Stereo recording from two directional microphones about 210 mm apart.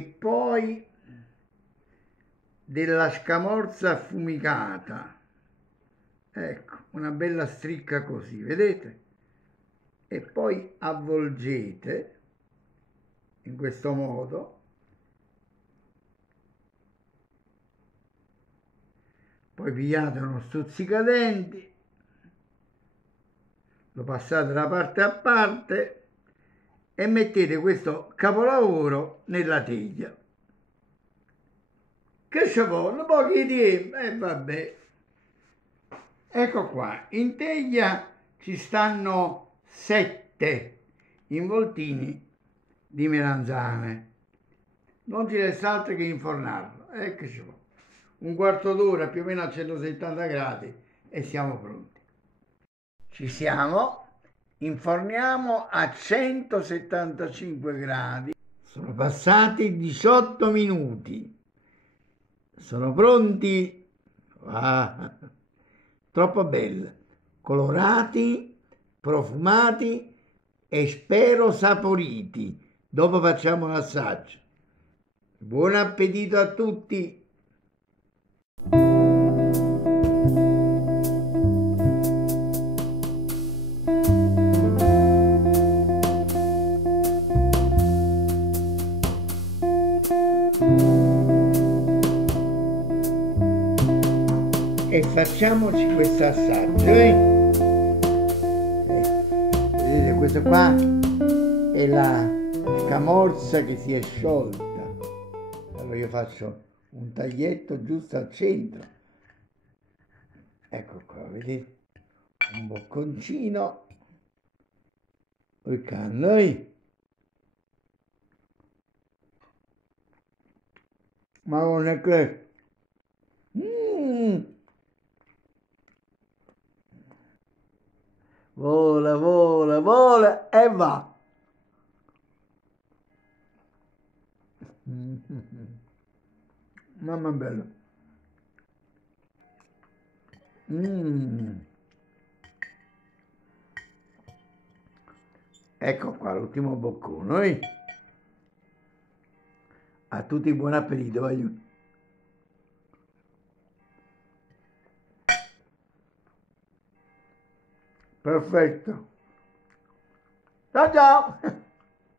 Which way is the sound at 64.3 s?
25° right (ahead or behind).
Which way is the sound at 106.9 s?
20° right (ahead or behind).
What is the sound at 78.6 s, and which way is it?
Music, centre (ahead or behind).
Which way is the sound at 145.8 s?
5° left (ahead or behind).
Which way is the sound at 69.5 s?
25° right (ahead or behind).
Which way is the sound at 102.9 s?
15° right (ahead or behind).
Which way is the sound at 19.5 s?
5° right (ahead or behind).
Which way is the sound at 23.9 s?
5° right (ahead or behind).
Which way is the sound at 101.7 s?
20° right (ahead or behind).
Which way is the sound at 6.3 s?
5° right (ahead or behind).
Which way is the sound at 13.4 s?
15° right (ahead or behind).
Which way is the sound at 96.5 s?
Centre (ahead or behind).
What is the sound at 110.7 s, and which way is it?
Speech, 25° right (ahead or behind).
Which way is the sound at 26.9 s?
5° right (ahead or behind).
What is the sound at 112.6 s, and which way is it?
Speech, 25° right (ahead or behind).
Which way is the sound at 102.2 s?
Centre (ahead or behind).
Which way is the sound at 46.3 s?
10° right (ahead or behind).